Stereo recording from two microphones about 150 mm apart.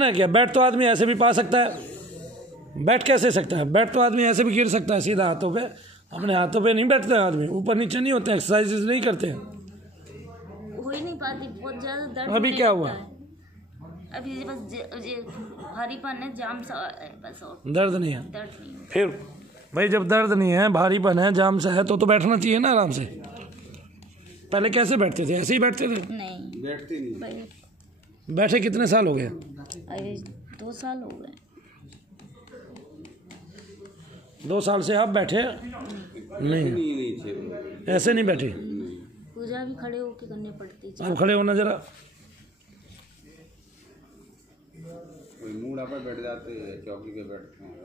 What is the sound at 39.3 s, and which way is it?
Speech, 30° right (ahead or behind).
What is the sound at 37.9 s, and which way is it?
A man's voice, 60° right (ahead or behind).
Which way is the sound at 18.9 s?
5° right (ahead or behind).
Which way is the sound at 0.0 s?
35° right (ahead or behind).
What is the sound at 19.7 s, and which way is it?
A man's voice, 15° right (ahead or behind).